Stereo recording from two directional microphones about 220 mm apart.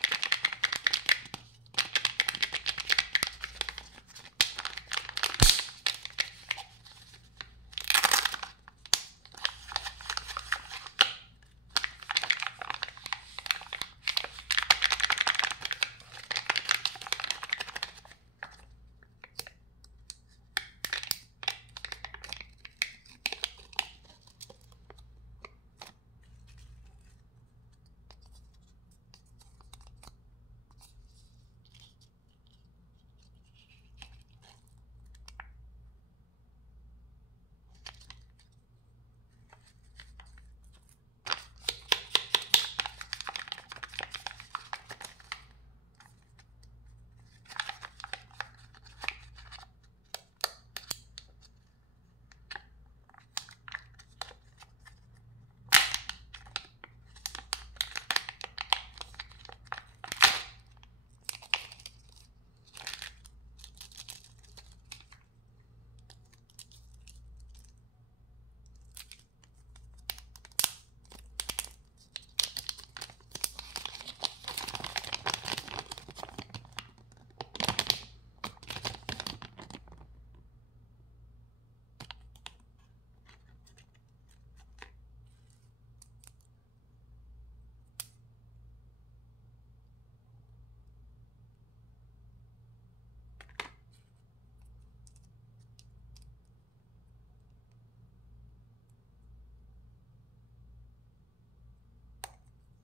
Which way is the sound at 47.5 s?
10° right (ahead or behind).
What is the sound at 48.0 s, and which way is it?
Scissors, 15° right (ahead or behind).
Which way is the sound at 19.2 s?
15° right (ahead or behind).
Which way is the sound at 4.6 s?
Centre (ahead or behind).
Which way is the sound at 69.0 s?
15° right (ahead or behind).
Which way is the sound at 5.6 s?
20° right (ahead or behind).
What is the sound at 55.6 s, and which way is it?
Cap gun, 10° right (ahead or behind).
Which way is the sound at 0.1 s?
15° right (ahead or behind).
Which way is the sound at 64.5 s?
25° right (ahead or behind).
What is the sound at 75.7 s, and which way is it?
Crumpling, 20° right (ahead or behind).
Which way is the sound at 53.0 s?
10° right (ahead or behind).